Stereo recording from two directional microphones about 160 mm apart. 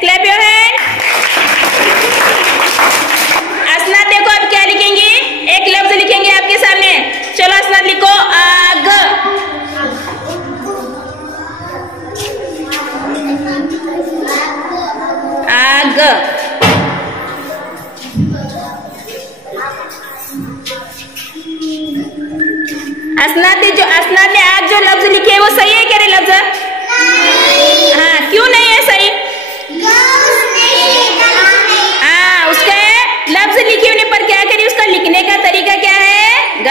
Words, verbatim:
Clap your hand. असनाद देखो अब क्या लिखेंगे, एक लफ्ज लिखेंगे आपके सामने। चलो असनाद लिखो, आग। आग। असनाद जो असनाद ने आग जो लफ्ज लिखे वो सही है क्या रे लफ्ज? हाँ, क्यों नहीं है सही? हाँ, उसका लफ्ज लिखे होने पर क्या करिए, उसका लिखने का तरीका क्या है?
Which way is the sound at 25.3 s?
Centre (ahead or behind).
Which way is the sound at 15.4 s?
10° right (ahead or behind).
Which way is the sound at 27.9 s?
10° right (ahead or behind).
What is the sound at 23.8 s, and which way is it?
A woman's voice, 5° left (ahead or behind).